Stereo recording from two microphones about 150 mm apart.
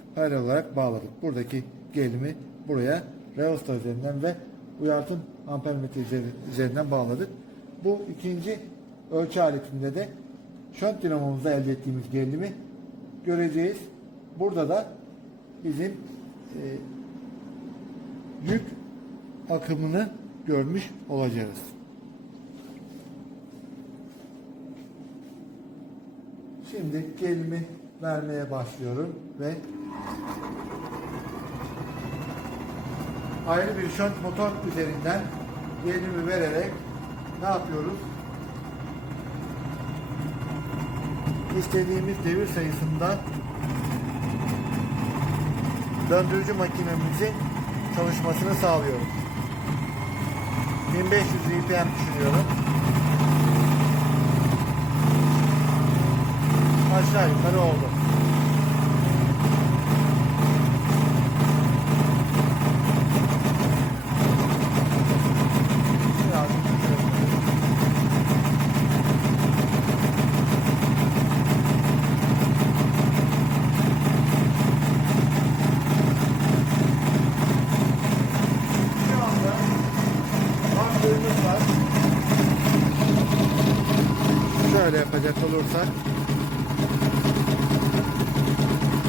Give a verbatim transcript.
paralel olarak bağladık. Buradaki gerilimi buraya reostat üzerinden ve uyartım ampermetre üzerinden bağladık. Bu ikinci ölçü aletinde de şont dinamomuzda elde ettiğimiz gerilimi göreceğiz. Burada da bizim e, yük akımını görmüş olacağız. Şimdi gerilimi vermeye başlıyorum ve ayrı bir şont motor üzerinden gerilimi vererek ne yapıyoruz? İstediğimiz devir sayısında döndürücü makinemizin çalışmasını sağlıyoruz. bin beş yüz R P M düşünüyorum. Aşağı yukarı oldu. Şöyle yapacak olursak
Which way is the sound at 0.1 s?
85° right.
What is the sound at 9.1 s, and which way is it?
A man's voice, 45° right (ahead or behind).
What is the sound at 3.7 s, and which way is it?
A man's voice, 50° right (ahead or behind).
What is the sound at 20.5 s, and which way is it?
Speech, 60° right (ahead or behind).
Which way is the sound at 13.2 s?
50° right (ahead or behind).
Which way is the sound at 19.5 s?
90° right.